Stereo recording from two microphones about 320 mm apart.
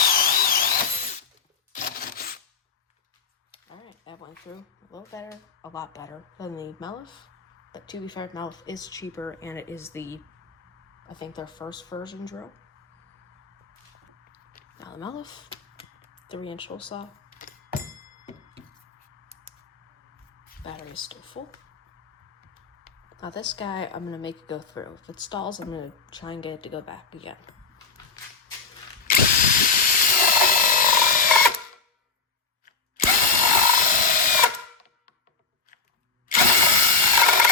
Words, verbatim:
Alright, that went through a little better, a lot better than the Melif. But to be fair, Melif is cheaper, and it is the, I think, their first version drill. Now the Melif, three inch hole saw. Battery is still full. Now this guy, I'm going to make it go through. If it stalls, I'm going to try and get it to go back again.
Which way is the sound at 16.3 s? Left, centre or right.
Centre.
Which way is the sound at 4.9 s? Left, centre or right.
Centre.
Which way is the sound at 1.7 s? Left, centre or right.
Left.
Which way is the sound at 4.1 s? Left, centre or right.
Centre.